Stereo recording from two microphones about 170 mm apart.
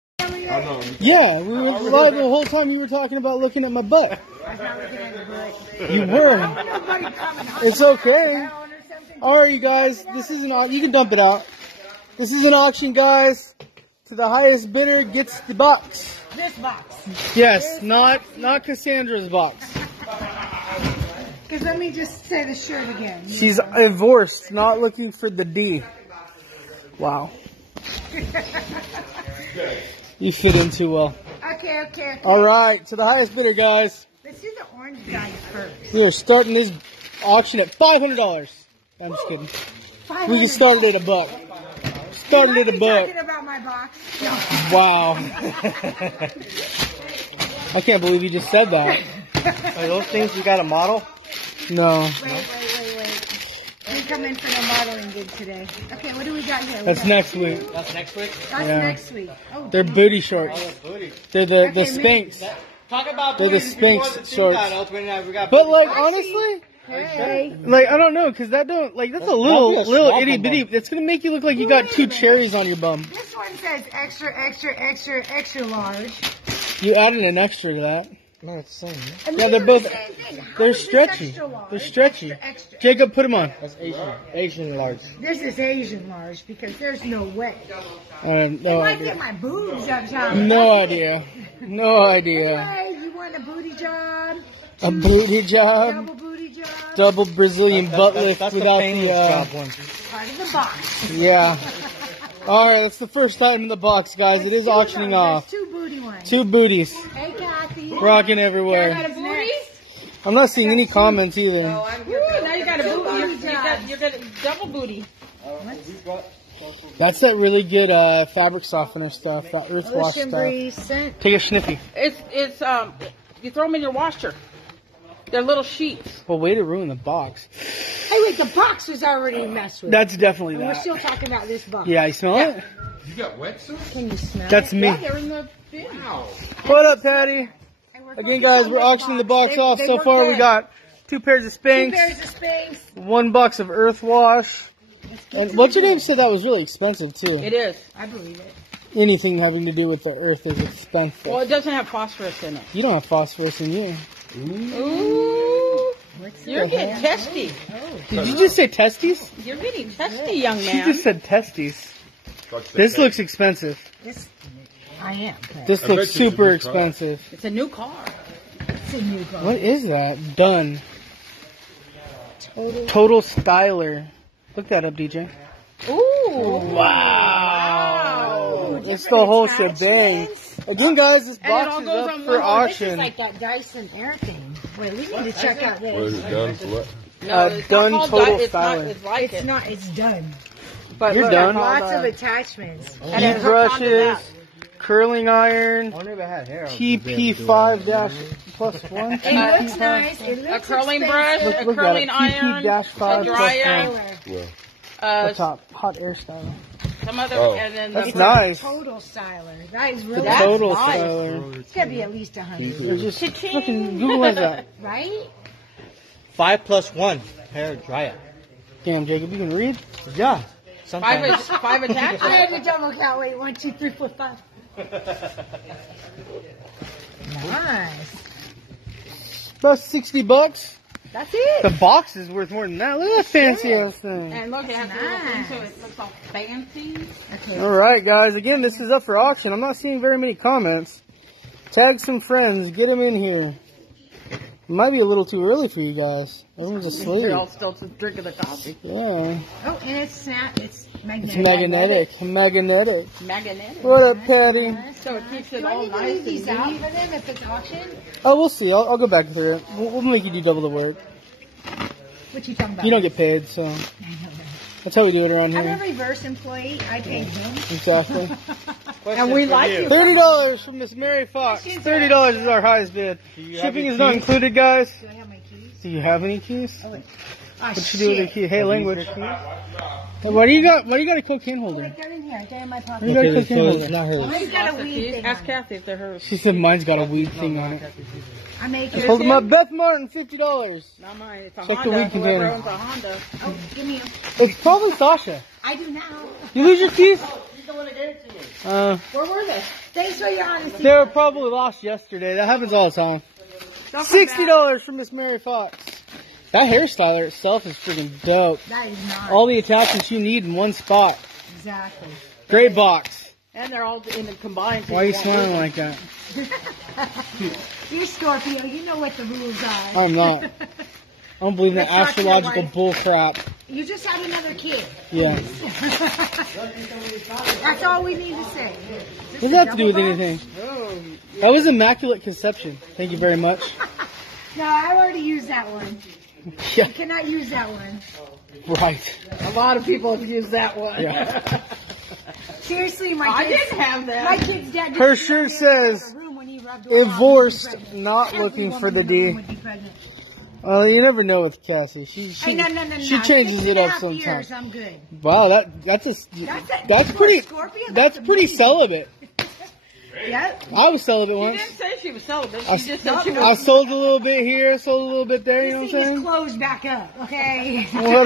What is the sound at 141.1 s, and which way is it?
Speech, 15° right (ahead or behind).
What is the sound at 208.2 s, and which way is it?
Speech, 15° left (ahead or behind).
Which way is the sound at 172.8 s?
40° left (ahead or behind).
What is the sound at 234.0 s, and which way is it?
Speech, 20° left (ahead or behind).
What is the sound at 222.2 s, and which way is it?
A woman's voice, 30° left (ahead or behind).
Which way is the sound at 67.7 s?
50° left (ahead or behind).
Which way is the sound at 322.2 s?
40° left (ahead or behind).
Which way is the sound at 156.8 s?
Centre (ahead or behind).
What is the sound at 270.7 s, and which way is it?
A man's voice, 35° left (ahead or behind).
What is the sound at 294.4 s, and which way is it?
Speech, 30° left (ahead or behind).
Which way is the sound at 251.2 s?
25° left (ahead or behind).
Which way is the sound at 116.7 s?
35° left (ahead or behind).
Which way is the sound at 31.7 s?
15° left (ahead or behind).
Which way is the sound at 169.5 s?
40° left (ahead or behind).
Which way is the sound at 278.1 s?
50° left (ahead or behind).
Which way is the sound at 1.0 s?
35° left (ahead or behind).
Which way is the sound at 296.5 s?
35° left (ahead or behind).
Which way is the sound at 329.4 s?
35° left (ahead or behind).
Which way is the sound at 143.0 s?
10° left (ahead or behind).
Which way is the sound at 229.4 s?
20° left (ahead or behind).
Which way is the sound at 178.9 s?
15° left (ahead or behind).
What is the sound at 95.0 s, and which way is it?
Speech, 30° left (ahead or behind).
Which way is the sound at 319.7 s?
35° left (ahead or behind).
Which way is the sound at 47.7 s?
35° left (ahead or behind).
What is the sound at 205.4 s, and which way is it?
Speech, 15° left (ahead or behind).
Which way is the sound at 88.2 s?
40° left (ahead or behind).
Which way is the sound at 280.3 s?
55° left (ahead or behind).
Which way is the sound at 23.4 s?
20° left (ahead or behind).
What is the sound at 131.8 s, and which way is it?
Speech, 45° left (ahead or behind).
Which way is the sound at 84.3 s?
20° left (ahead or behind).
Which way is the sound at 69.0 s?
45° left (ahead or behind).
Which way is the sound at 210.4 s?
40° left (ahead or behind).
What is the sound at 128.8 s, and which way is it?
Speech, 30° left (ahead or behind).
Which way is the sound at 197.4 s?
25° left (ahead or behind).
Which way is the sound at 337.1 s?
20° left (ahead or behind).